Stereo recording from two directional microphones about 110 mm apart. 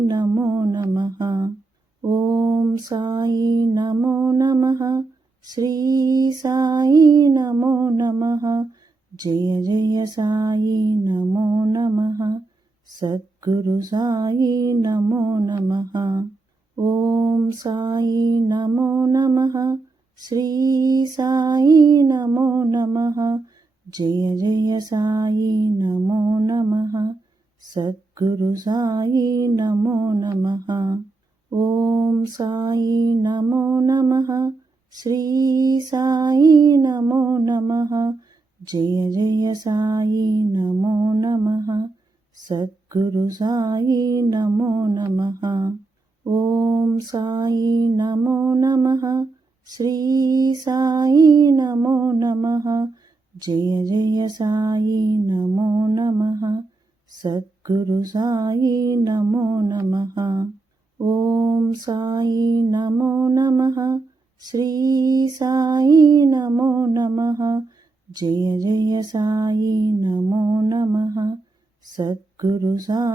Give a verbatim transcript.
నమో నమః. ఓం సాయి నమో నమః. శ్రీ సాయి నమో నమః. జయ జయ సాయి నమో నమః. సద్గురు సాయి నమో నమః. ఓం సాయి నమో నమః. శ్రీ సాయి నమో నమః. జయ జయ సాయి నమో నమః. సద్గురు సాయి నమో నమః. ఓం సాయి నమో నమః. శ్రీ సాయి నమో నమః. జయ జయ సాయి నమో నమః. సద్గురు సాయి నమో నమః. ఓం సాయి నమో నమః. శ్రీ సాయి నమో నమః. జయ జయ సాయి నమో నమః. సద్గురు సాయి నమో నమః. ఓం సాయి నమో నమః. శ్రీ సాయి నమో నమః. జయ జయ సాయి నమో నమః. సద్గురు సాయి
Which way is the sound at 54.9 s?
35° right (ahead or behind).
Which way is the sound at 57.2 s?
40° right (ahead or behind).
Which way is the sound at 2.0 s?
35° right (ahead or behind).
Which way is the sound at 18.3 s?
40° right (ahead or behind).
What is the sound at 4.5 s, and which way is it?
Humming, 30° right (ahead or behind).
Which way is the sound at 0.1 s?
35° right (ahead or behind).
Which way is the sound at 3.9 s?
25° right (ahead or behind).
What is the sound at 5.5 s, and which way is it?
Mantra, 35° right (ahead or behind).